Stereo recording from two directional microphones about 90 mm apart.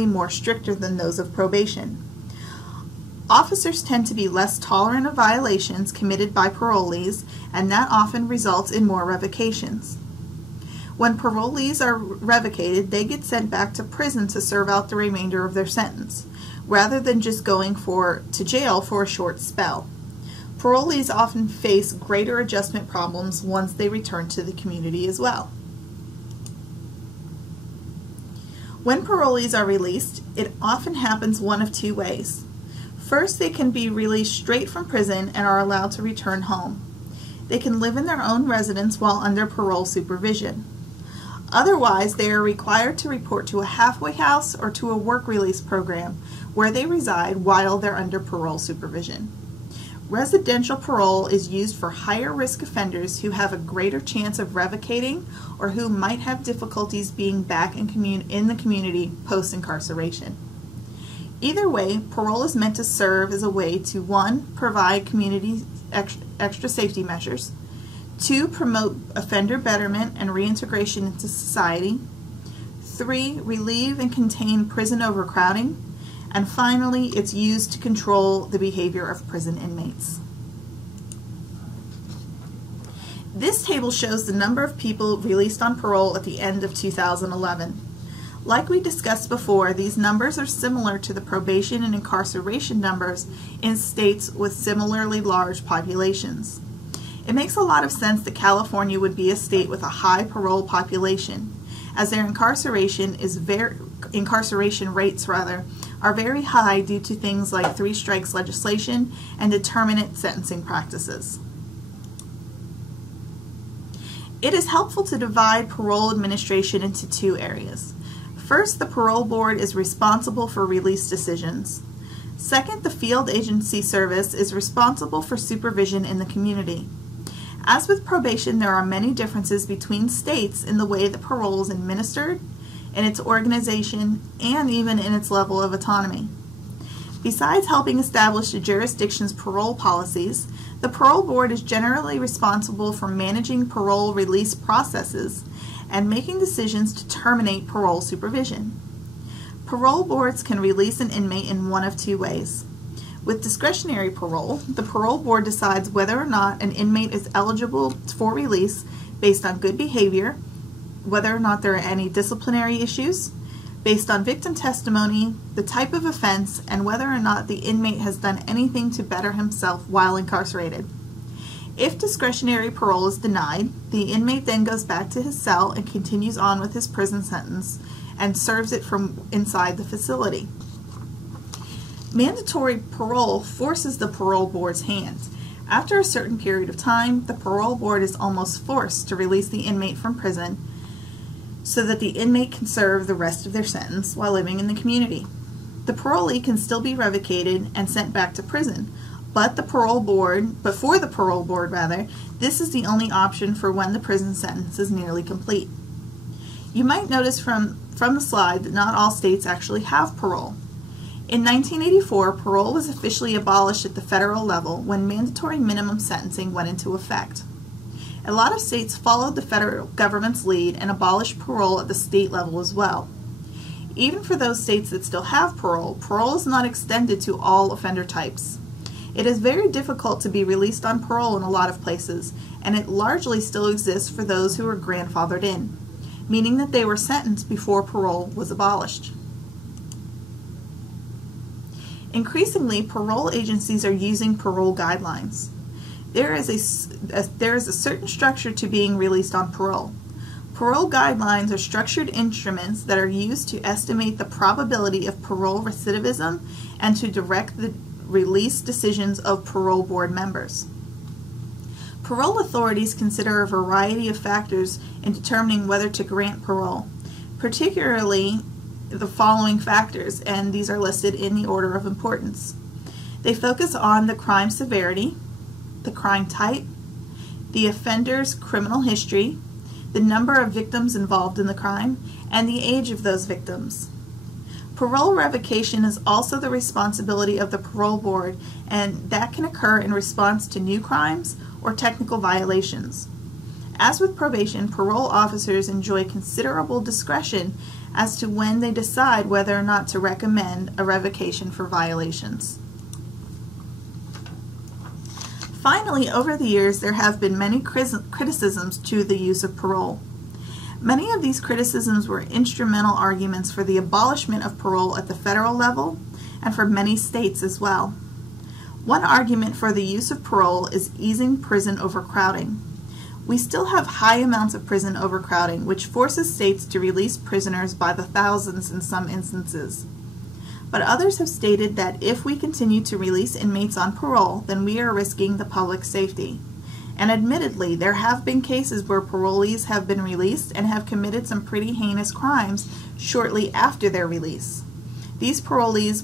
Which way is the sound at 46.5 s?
30° left (ahead or behind).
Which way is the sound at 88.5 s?
35° left (ahead or behind).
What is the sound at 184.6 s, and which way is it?
Speech, 30° left (ahead or behind).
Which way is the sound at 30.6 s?
25° left (ahead or behind).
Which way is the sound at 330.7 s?
30° left (ahead or behind).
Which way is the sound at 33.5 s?
25° left (ahead or behind).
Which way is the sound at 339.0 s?
20° left (ahead or behind).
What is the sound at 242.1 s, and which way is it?
A woman's voice, 25° left (ahead or behind).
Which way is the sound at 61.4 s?
35° left (ahead or behind).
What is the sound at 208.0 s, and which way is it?
A woman's voice, 30° left (ahead or behind).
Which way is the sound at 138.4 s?
30° left (ahead or behind).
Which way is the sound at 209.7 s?
25° left (ahead or behind).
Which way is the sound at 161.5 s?
30° left (ahead or behind).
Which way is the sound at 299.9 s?
30° left (ahead or behind).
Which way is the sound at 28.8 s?
30° left (ahead or behind).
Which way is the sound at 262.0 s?
30° left (ahead or behind).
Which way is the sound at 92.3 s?
30° left (ahead or behind).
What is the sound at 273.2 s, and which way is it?
A woman's voice, 30° left (ahead or behind).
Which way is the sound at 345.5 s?
30° left (ahead or behind).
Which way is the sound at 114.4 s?
30° left (ahead or behind).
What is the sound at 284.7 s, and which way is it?
A woman's voice, 30° left (ahead or behind).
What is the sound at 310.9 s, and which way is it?
A woman's voice, 30° left (ahead or behind).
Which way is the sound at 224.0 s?
30° left (ahead or behind).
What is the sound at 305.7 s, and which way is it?
Speech, 35° left (ahead or behind).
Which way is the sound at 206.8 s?
30° left (ahead or behind).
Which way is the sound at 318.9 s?
30° left (ahead or behind).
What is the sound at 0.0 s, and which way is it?
Speech, 30° left (ahead or behind).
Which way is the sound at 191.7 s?
35° left (ahead or behind).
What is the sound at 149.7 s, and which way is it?
A woman's voice, 30° left (ahead or behind).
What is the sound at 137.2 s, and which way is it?
A woman's voice, 30° left (ahead or behind).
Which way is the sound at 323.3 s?
30° left (ahead or behind).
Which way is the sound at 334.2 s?
35° left (ahead or behind).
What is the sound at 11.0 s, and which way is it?
Speech, 35° left (ahead or behind).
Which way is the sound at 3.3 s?
30° left (ahead or behind).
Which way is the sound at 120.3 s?
20° left (ahead or behind).